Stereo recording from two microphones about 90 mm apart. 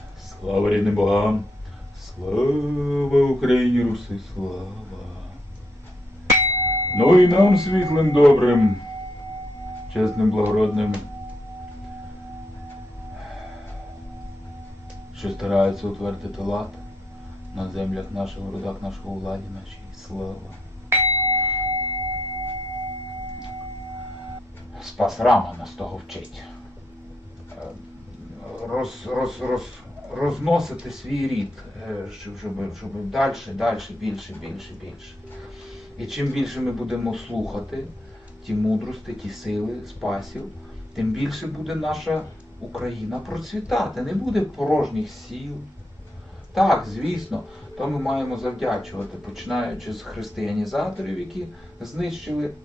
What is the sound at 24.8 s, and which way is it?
Speech, 5° right (ahead or behind).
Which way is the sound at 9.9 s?
5° right (ahead or behind).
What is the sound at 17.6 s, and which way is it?
Speech, centre (ahead or behind).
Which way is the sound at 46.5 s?
Centre (ahead or behind).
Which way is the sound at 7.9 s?
5° right (ahead or behind).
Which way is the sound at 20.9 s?
25° right (ahead or behind).